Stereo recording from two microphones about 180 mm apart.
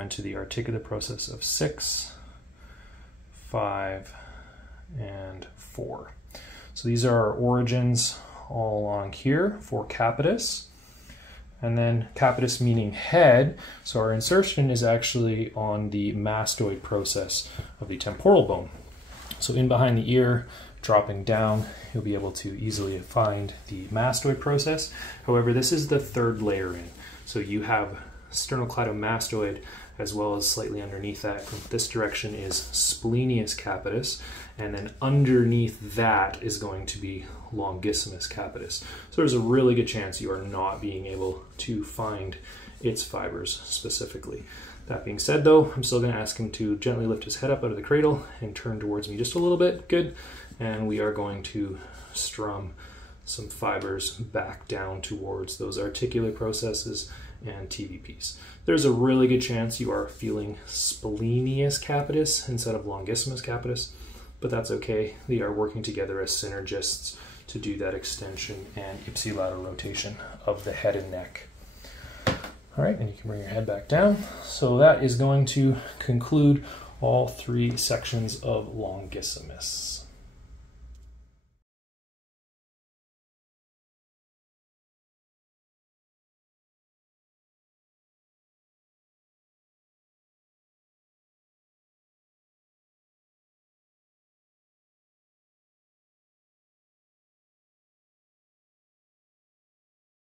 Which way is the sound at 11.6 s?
15° left (ahead or behind).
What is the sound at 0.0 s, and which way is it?
Speech, 5° left (ahead or behind).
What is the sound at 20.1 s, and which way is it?
Speech, 30° left (ahead or behind).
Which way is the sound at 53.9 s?
15° left (ahead or behind).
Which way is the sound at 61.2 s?
10° left (ahead or behind).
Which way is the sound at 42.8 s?
15° left (ahead or behind).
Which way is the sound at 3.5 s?
10° left (ahead or behind).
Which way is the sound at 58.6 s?
10° left (ahead or behind).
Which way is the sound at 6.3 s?
15° left (ahead or behind).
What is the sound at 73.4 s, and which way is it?
Speech, 25° left (ahead or behind).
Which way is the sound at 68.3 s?
10° left (ahead or behind).